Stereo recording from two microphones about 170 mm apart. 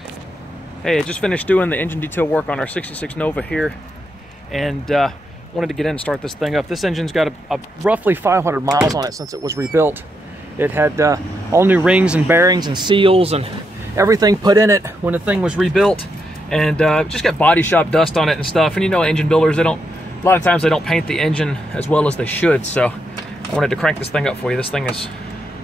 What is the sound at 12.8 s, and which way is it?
Speech, 30° right (ahead or behind).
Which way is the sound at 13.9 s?
20° right (ahead or behind).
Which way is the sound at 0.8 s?
5° left (ahead or behind).